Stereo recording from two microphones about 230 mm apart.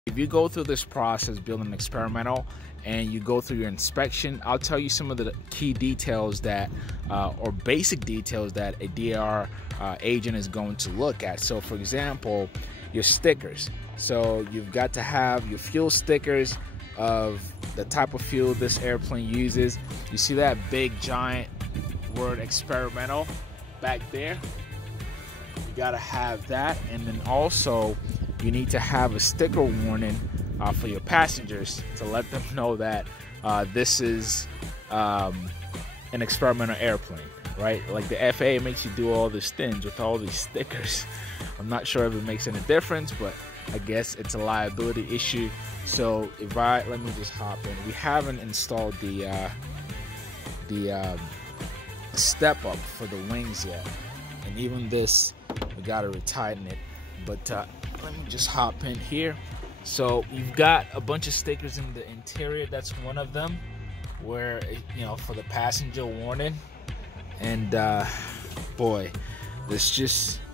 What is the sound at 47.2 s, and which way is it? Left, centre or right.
Speech, right.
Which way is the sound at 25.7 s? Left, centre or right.
Centre.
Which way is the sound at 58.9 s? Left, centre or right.
Centre.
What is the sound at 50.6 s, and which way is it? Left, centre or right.
Speech, centre.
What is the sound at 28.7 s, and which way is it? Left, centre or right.
Speech, centre.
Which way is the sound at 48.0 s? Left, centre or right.
Centre.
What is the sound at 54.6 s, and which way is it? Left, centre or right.
Speech, right.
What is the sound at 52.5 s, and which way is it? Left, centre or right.
Speech, centre.